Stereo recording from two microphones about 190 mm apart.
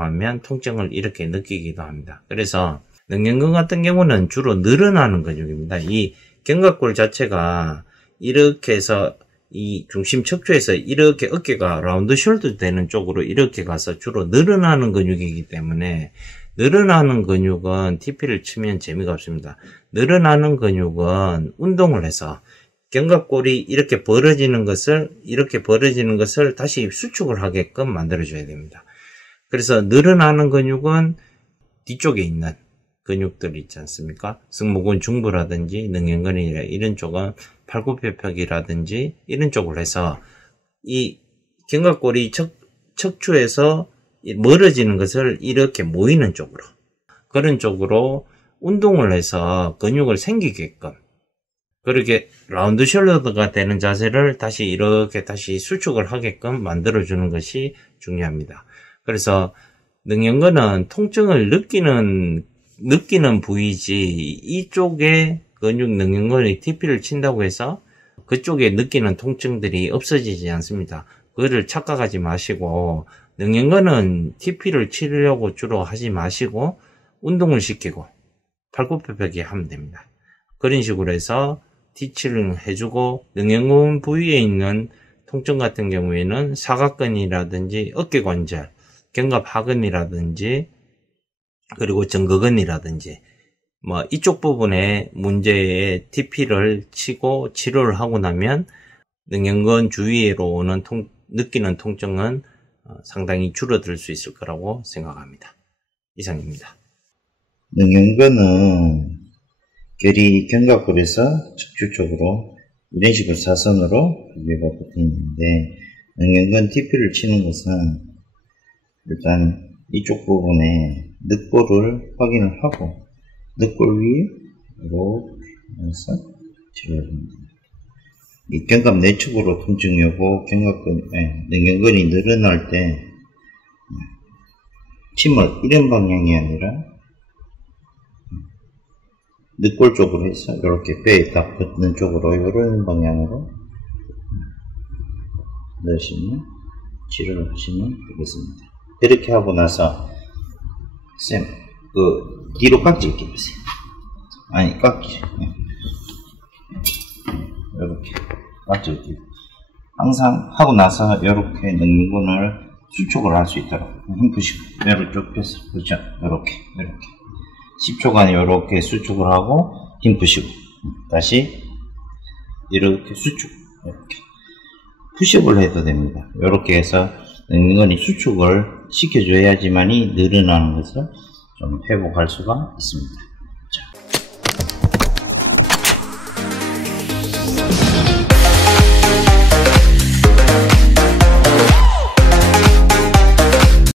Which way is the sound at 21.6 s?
Centre (ahead or behind).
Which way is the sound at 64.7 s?
Centre (ahead or behind).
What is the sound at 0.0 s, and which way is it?
Speech, centre (ahead or behind).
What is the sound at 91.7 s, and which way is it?
Speech, centre (ahead or behind).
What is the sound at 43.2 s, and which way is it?
Speech, centre (ahead or behind).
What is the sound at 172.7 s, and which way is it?
Speech, 40° left (ahead or behind).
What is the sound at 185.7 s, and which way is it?
Music, centre (ahead or behind).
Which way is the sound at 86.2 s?
Centre (ahead or behind).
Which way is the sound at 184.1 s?
Centre (ahead or behind).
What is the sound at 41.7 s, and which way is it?
Speech, centre (ahead or behind).